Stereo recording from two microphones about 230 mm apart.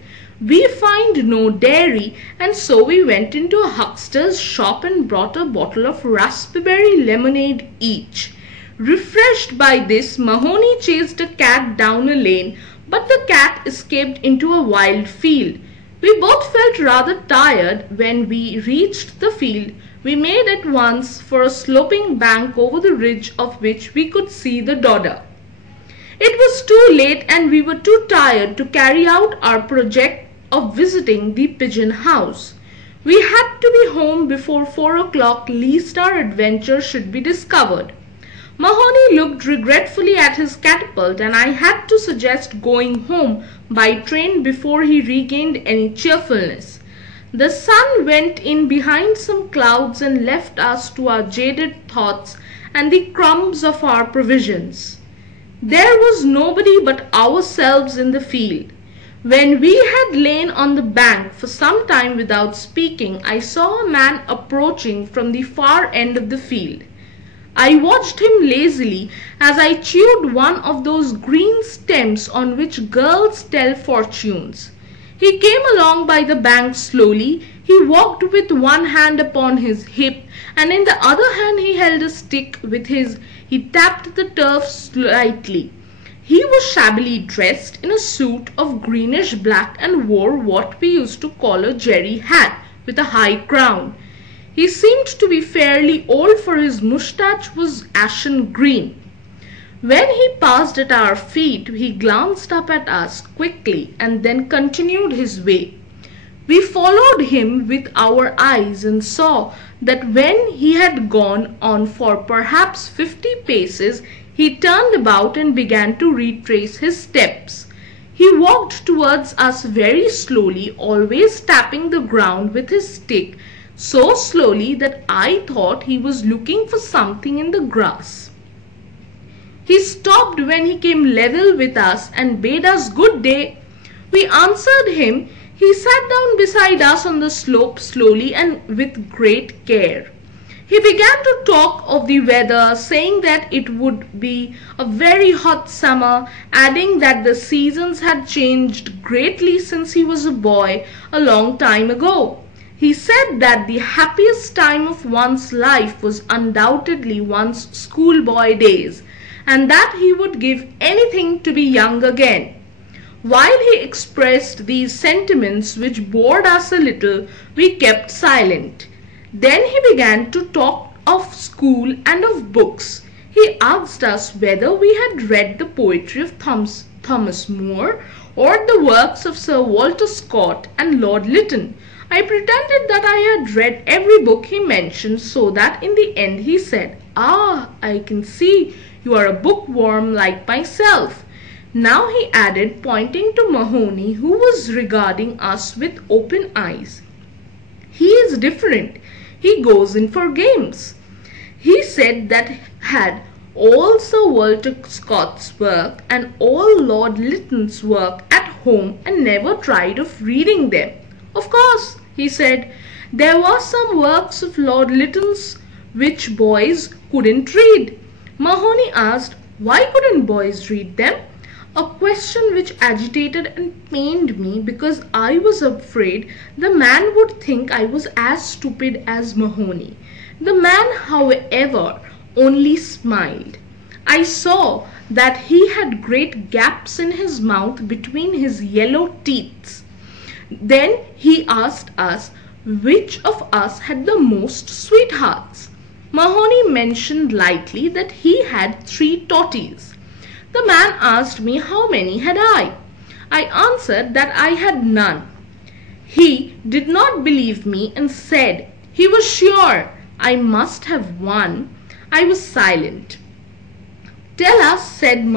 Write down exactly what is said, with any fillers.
We find no dairy, and so we went into a huckster's shop and bought a bottle of raspberry lemonade each. Refreshed by this, Mahoney chased a cat down a lane, but the cat escaped into a wild field. We both felt rather tired when we reached the field. We made at once for a sloping bank over the ridge of which we could see the Dodder. It was too late and we were too tired to carry out our project of visiting the pigeon house. We had to be home before four o'clock lest our adventure should be discovered. Mahoney looked regretfully at his catapult and I had to suggest going home by train before he regained any cheerfulness. The sun went in behind some clouds and left us to our jaded thoughts and the crumbs of our provisions. There was nobody but ourselves in the field. When we had lain on the bank for some time without speaking, I saw a man approaching from the far end of the field. I watched him lazily as I chewed one of those green stems on which girls tell fortunes. He came along by the bank slowly. He walked with one hand upon his hip, and in the other hand he held a stick. With his he tapped the turf slightly. He was shabbily dressed in a suit of greenish black and wore what we used to call a jerry hat with a high crown. He seemed to be fairly old, for his moustache was ashen green. When he passed at our feet, he glanced up at us quickly and then continued his way. We followed him with our eyes and saw that when he had gone on for perhaps fifty paces, he turned about and began to retrace his steps. He walked towards us very slowly, always tapping the ground with his stick, so slowly that I thought he was looking for something in the grass. He stopped when he came level with us and bade us good day. We answered him. He sat down beside us on the slope slowly and with great care. He began to talk of the weather, saying that it would be a very hot summer, adding that the seasons had changed greatly since he was a boy a long time ago. He said that the happiest time of one's life was undoubtedly one's schoolboy days, and that he would give anything to be young again. While he expressed these sentiments, which bored us a little, we kept silent. Then he began to talk of school and of books. He asked us whether we had read the poetry of Thomas, Thomas Moore or the works of Sir Walter Scott and Lord Lytton. I pretended that I had read every book he mentioned, so that in the end he said, "Ah, I can see you are a bookworm like myself." Now he added, pointing to Mahoney, who was regarding us with open eyes, "He is different. He goes in for games." He said that had all Sir Walter Scott's work and all Lord Lytton's work at home and never tried of reading them. Of course, he said, there were some works of Lord Lytton's which boys couldn't read. Mahoney asked, why couldn't boys read them? A question which agitated and pained me, because I was afraid the man would think I was as stupid as Mahoney. The man, however, only smiled. I saw that he had great gaps in his mouth between his yellow teeth. Then he asked us which of us had the most sweethearts. Mahoney mentioned lightly that he had three totties. The man asked me how many had I. I answered that I had none. He did not believe me and said he was sure I must have one. I was silent. "Tell us," said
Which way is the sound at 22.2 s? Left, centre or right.
Left.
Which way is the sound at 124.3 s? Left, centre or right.
Left.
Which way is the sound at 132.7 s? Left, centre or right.
Left.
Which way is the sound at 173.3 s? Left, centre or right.
Left.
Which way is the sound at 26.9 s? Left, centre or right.
Left.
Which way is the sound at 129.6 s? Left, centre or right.
Left.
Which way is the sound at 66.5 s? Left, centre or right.
Left.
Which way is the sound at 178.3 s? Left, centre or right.
Left.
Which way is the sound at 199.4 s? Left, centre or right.
Left.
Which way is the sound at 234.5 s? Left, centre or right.
Left.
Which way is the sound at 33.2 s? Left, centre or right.
Left.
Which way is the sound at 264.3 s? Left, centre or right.
Left.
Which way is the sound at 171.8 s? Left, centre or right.
Left.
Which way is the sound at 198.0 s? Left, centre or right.
Left.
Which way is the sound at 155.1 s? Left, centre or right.
Left.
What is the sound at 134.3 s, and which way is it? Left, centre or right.
A woman's voice, left.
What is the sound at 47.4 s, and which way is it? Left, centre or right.
A woman's voice, left.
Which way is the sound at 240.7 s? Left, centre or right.
Left.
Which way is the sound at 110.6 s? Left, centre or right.
Left.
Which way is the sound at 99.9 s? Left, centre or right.
Left.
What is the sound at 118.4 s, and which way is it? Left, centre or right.
A woman's voice, left.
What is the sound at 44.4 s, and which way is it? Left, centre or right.
A woman's voice, left.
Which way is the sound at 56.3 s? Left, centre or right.
Left.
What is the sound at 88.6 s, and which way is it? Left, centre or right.
A woman's voice, left.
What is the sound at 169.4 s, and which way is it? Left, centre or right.
A woman's voice, left.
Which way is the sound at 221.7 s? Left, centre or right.
Left.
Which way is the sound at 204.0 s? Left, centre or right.
Left.